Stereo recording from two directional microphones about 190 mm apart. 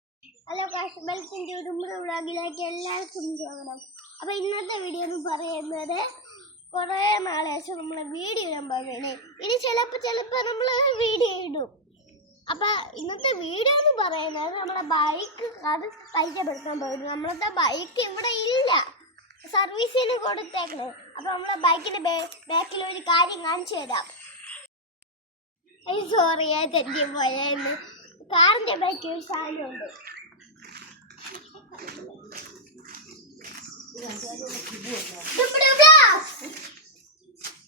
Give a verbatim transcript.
Hello guys, welcome to നമ്മുടെ വ്ളോഗിലേക്ക് എല്ലാവർക്കും സ്വാഗതം. അപ്പോൾ ഇന്നത്തെ വീഡിയോ എന്ന് പറയുന്നത് കുറേ നാളെ ശേഷം നമ്മൾ വീഡിയോ ഇടാൻ പോകുന്നത്. ഇനി ചിലപ്പോൾ ചിലപ്പോൾ നമ്മൾ വീഡിയോ ഇടും. അപ്പോൾ ഇന്നത്തെ വീഡിയോ എന്ന് പറയുന്നത് നമ്മളെ ബൈക്ക് അത് പരിചയപ്പെടുത്താൻ പോകുന്നു. നമ്മളത്തെ ബൈക്ക് ഇവിടെ ഇല്ല, സർവീസിന് കൊടുത്തേക്കണേ. അപ്പോൾ നമ്മളെ ബൈക്കിൻ്റെ ബാക്കിൽ ഒരു കാര്യം കാണിച്ചു തരാം. സോറിയാ തെറ്റി പോയെന്ന്. കാറിൻ്റെ ബാക്കിൽ ഒരു സാധനമുണ്ട്.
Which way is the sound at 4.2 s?
20° left (ahead or behind).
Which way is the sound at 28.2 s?
30° left (ahead or behind).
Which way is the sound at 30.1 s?
55° right (ahead or behind).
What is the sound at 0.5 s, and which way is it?
A child's voice, 25° left (ahead or behind).